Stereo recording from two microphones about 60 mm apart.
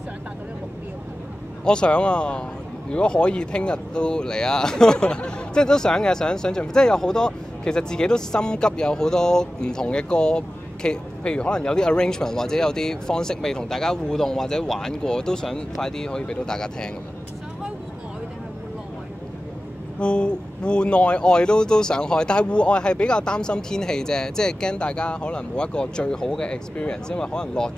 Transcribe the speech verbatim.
想達到呢個目標？我想啊，如果可以，聽日都嚟啊！即係都想嘅，想想盡，即係有好多其實自己都心急，有好多唔同嘅歌，其譬如可能有啲 arrangement 或者有啲方式未同大家互動或者玩過，都想快啲可以俾到大家聽咁樣。想開戶外定係戶內？戶戶內外都都想開，但係戶外係比較擔心天氣啫，即係驚大家可能冇一個最好嘅 experience，因為可能落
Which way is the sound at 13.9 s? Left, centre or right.
Centre.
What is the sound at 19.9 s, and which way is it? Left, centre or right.
Speech, centre.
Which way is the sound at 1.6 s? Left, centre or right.
Centre.